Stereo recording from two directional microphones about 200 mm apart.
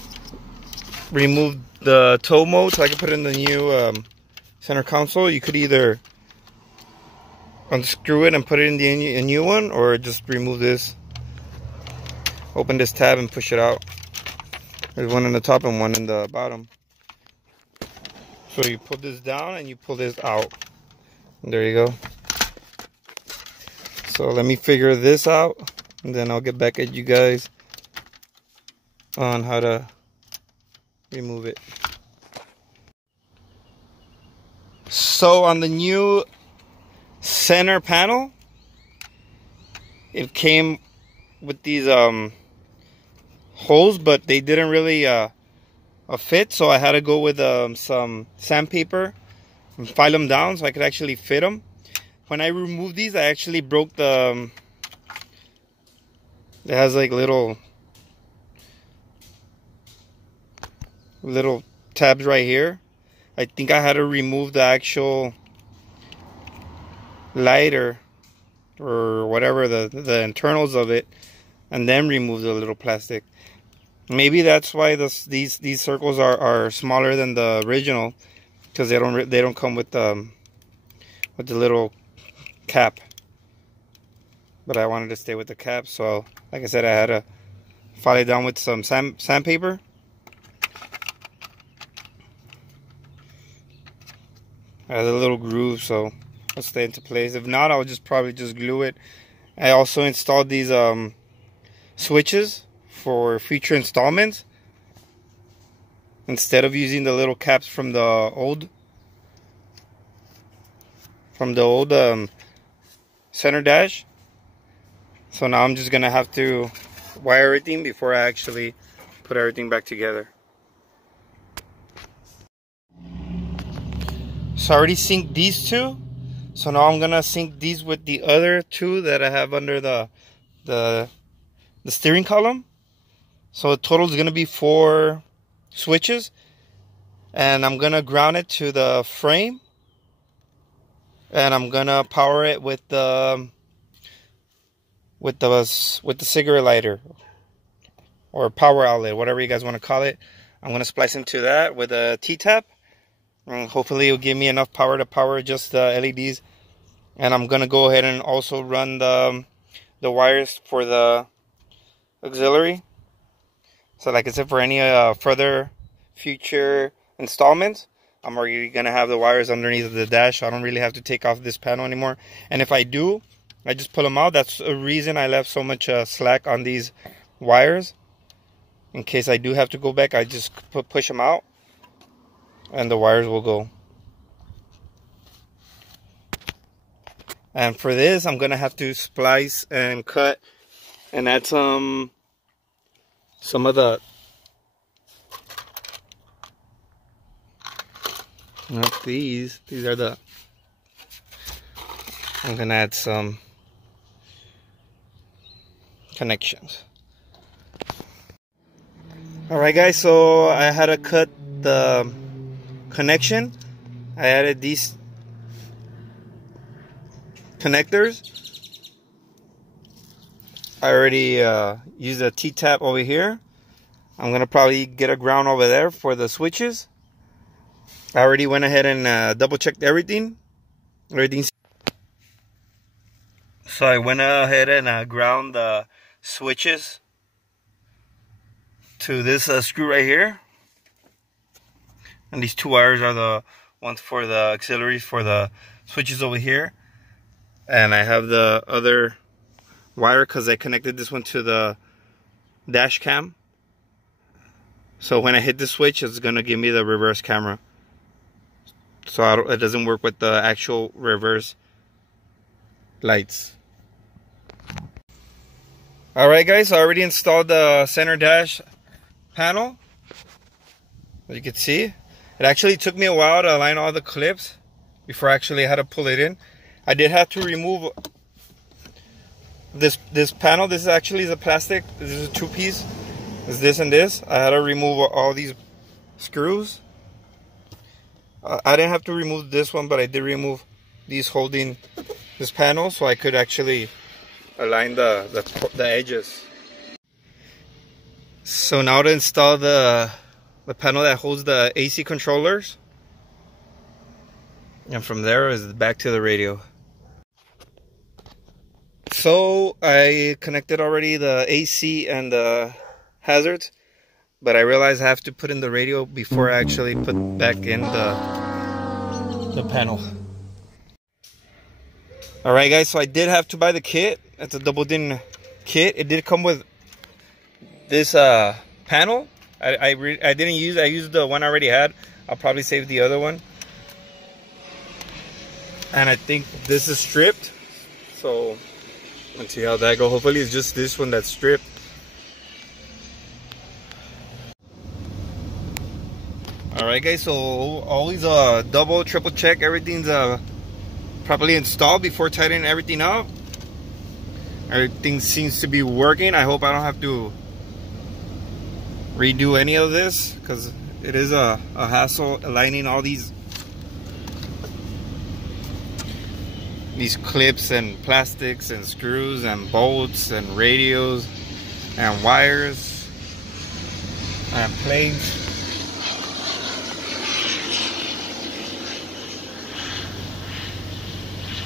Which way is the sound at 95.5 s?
5° right (ahead or behind).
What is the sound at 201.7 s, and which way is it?
Crumpling, 45° right (ahead or behind).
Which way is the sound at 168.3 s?
10° right (ahead or behind).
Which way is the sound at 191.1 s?
5° left (ahead or behind).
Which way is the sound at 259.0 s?
10° right (ahead or behind).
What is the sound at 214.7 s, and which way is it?
Speech, centre (ahead or behind).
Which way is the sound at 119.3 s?
5° right (ahead or behind).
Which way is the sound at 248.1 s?
30° right (ahead or behind).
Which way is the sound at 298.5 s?
5° right (ahead or behind).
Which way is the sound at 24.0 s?
15° right (ahead or behind).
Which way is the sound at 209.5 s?
5° right (ahead or behind).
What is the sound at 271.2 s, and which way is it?
Speech, 5° right (ahead or behind).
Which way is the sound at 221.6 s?
15° left (ahead or behind).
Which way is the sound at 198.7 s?
5° right (ahead or behind).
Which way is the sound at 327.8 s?
Centre (ahead or behind).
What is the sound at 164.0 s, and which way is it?
Speech, centre (ahead or behind).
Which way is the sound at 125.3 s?
15° right (ahead or behind).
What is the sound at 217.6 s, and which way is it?
Speech, 5° right (ahead or behind).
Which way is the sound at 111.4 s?
5° right (ahead or behind).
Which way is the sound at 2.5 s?
15° right (ahead or behind).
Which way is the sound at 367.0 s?
20° right (ahead or behind).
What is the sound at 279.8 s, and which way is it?
Speech, 15° right (ahead or behind).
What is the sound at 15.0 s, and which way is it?
Speech, 10° right (ahead or behind).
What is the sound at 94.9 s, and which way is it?
Speech, 5° right (ahead or behind).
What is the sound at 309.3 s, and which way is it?
Speech, 25° right (ahead or behind).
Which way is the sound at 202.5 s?
10° right (ahead or behind).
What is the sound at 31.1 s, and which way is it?
Speech, 15° right (ahead or behind).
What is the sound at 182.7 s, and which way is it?
Speech, 15° right (ahead or behind).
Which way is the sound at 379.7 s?
5° right (ahead or behind).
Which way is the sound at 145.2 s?
20° right (ahead or behind).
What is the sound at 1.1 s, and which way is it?
Speech, 5° right (ahead or behind).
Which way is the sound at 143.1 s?
20° right (ahead or behind).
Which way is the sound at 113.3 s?
5° right (ahead or behind).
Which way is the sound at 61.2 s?
Centre (ahead or behind).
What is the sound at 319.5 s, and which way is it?
Speech, 25° right (ahead or behind).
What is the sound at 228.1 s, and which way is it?
Speech, centre (ahead or behind).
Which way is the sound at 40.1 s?
5° right (ahead or behind).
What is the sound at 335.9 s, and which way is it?
Speech, 15° left (ahead or behind).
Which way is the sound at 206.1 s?
10° right (ahead or behind).